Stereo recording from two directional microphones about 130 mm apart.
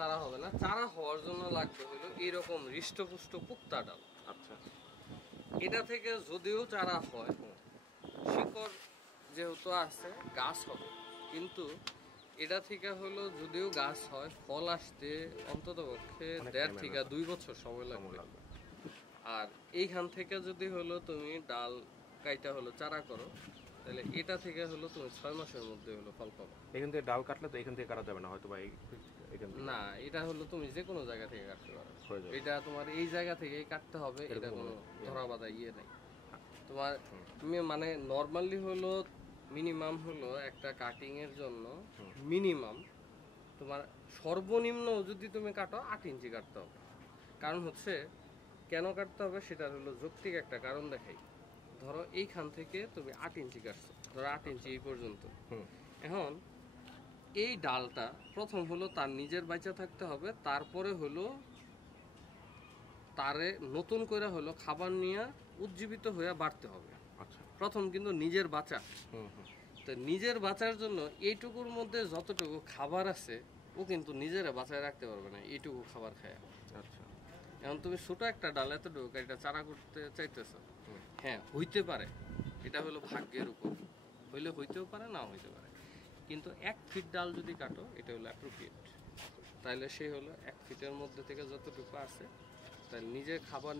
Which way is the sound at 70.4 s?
5° left (ahead or behind).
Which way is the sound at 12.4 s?
5° left (ahead or behind).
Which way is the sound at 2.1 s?
10° left (ahead or behind).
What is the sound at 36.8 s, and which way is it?
Speech, 10° left (ahead or behind).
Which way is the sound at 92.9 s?
Centre (ahead or behind).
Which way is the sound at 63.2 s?
5° left (ahead or behind).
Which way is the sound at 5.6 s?
10° left (ahead or behind).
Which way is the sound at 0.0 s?
10° left (ahead or behind).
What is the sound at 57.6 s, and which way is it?
A man's voice, 5° left (ahead or behind).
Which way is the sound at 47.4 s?
10° left (ahead or behind).